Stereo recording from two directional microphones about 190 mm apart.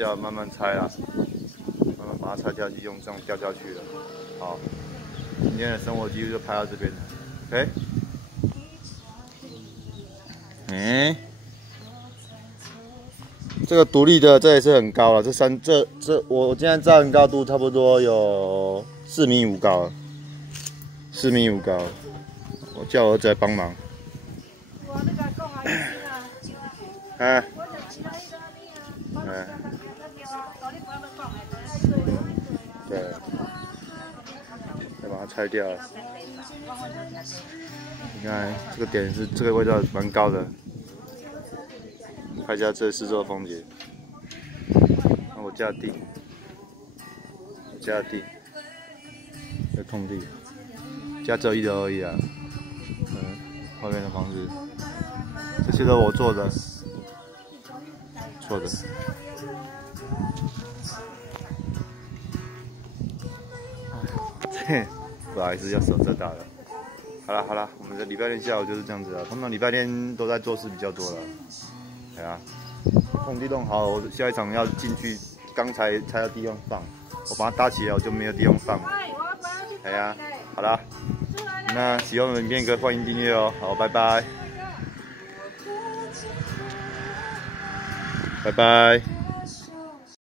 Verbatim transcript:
要慢慢拆啦，慢慢把它拆下去，用这样吊下去了。好，今天的生活记录就拍到这边了 ，OK。哎，这个独立的这也是很高了，这三这这我今天造型高度差不多有四米五高了，四米五高了。我叫我儿子来帮忙。我那个讲啊，啊。嗯，对，再把它拆掉了。你看这个点是这个味道蛮高的，拍一下这四周风景。那我家地，我家地，这空地，家只有一楼而已啊。嗯，外面的房子，这些都我做的。做的，这不好意思，要手遮打了。好了好了，我们的礼拜天下午就是这样子了。通常礼拜天都在做事比较多了。对啊，空地弄好，我下一场要进去，刚才才有地方放，我把它搭起来，我就没有地方放了。哎呀，好啦，那喜欢我的影片可欢迎订阅哦。好，拜拜，拜拜。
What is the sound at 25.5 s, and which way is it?
Speech, 15° right (ahead or behind).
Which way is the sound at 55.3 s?
15° right (ahead or behind).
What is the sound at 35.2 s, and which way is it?
Speech, 15° right (ahead or behind).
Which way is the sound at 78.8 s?
10° left (ahead or behind).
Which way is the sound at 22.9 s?
20° right (ahead or behind).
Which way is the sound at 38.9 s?
15° right (ahead or behind).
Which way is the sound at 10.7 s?
25° right (ahead or behind).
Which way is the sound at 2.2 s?
15° right (ahead or behind).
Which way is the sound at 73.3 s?
20° right (ahead or behind).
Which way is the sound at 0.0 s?
15° right (ahead or behind).